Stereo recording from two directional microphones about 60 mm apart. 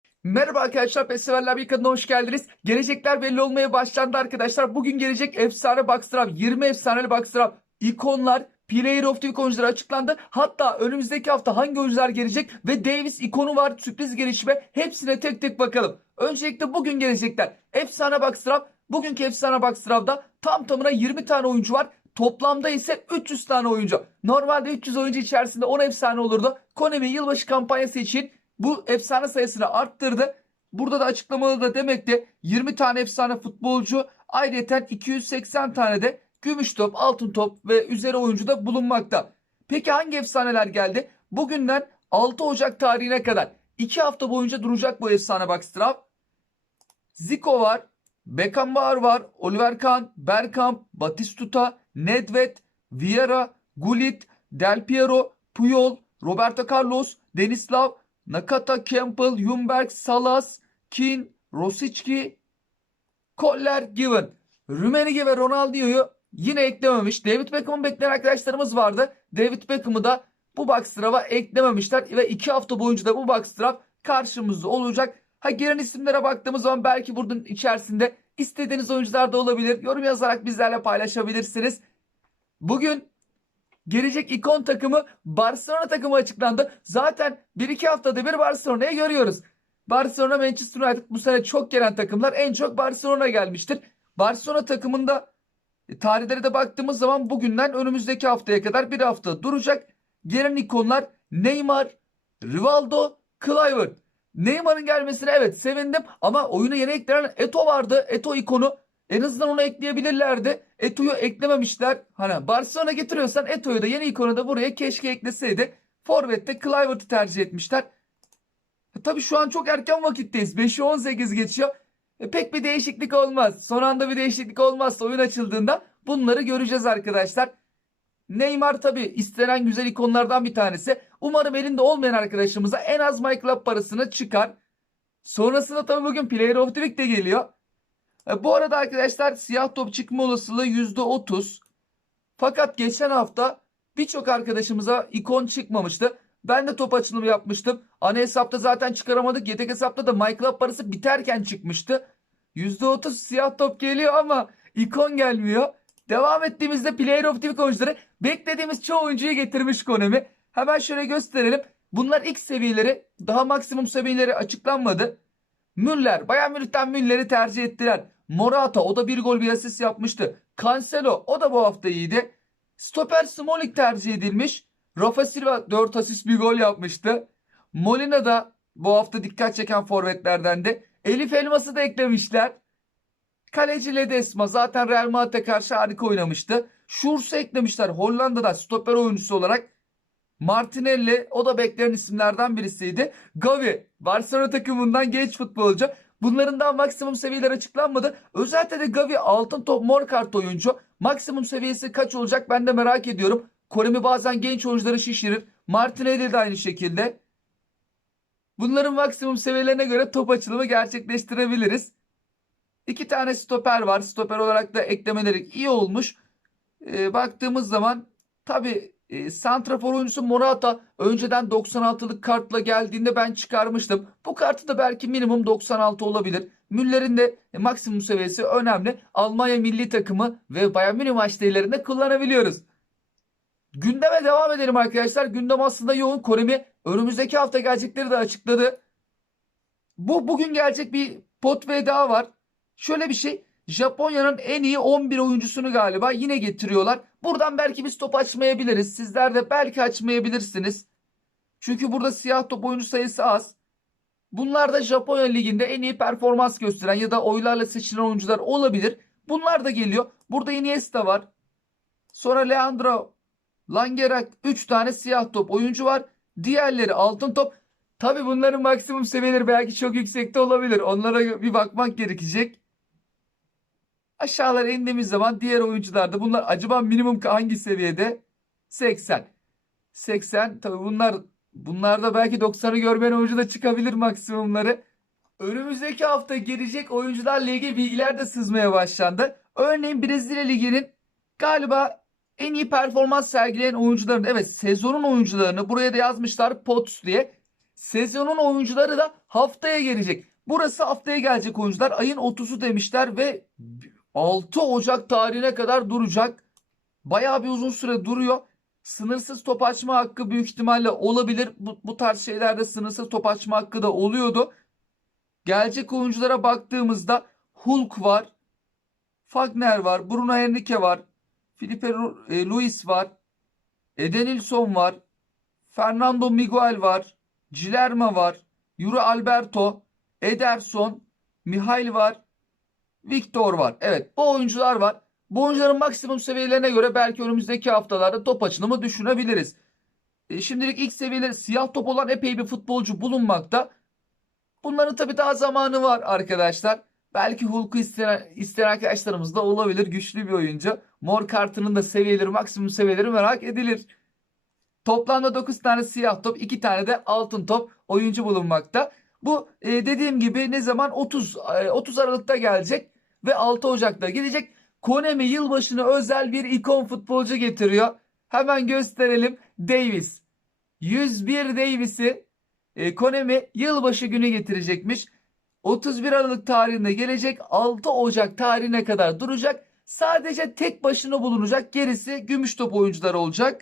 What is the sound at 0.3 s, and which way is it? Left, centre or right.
Speech, left.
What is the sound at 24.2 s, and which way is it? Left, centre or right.
A woman's voice, left.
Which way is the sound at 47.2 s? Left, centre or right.
Left.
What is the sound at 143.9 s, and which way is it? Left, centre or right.
Speech, left.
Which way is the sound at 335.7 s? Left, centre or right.
Left.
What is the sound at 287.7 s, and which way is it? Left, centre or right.
Speech, left.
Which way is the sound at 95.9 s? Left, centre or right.
Left.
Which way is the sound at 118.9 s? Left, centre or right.
Left.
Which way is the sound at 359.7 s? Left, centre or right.
Left.